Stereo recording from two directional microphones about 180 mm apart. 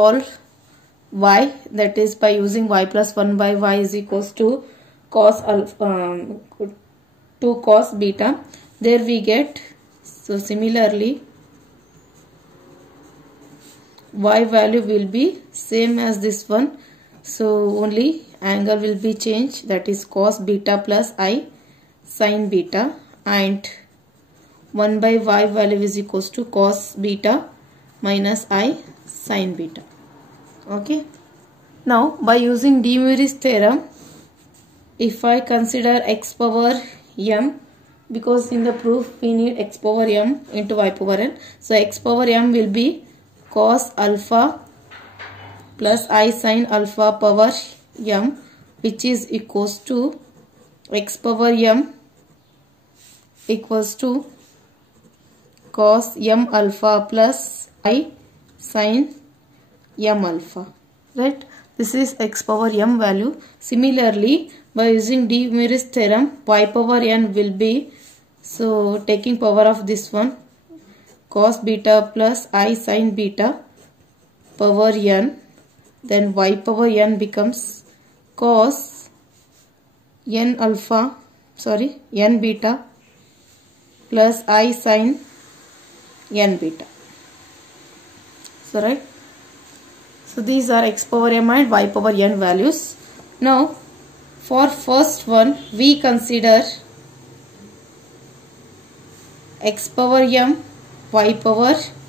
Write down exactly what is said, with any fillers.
solve y, that is by using y plus one by y is equals to cos alpha, um, two cos beta. There we get, so similarly y value will be same as this one, so only angle will be changed, that is cos beta plus I sin beta, and one by y value is equals to cos beta minus I sin beta. Okay. Now by using De Moivre's theorem, if I consider x power m, because in the proof we need x power m into y power n, so x power m will be cos alpha plus I sin alpha power m, which is equals to x power m equals to cos m alpha plus I sin m alpha, right? This is x power m value. Similarly, by using De Moivre's theorem, y power n will be, so taking power of this one, cos beta plus I sin beta power n, then y power n becomes cos n alpha, sorry, n beta plus I sin n beta. So right, so these are x power m and y power n values. Now for first one we consider x power m, y power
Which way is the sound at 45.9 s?
30° right (ahead or behind).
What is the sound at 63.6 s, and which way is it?
Speech, 55° right (ahead or behind).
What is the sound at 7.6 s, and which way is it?
A woman's voice, 35° right (ahead or behind).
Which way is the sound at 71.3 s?
30° right (ahead or behind).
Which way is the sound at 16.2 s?
55° right (ahead or behind).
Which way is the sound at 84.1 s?
30° right (ahead or behind).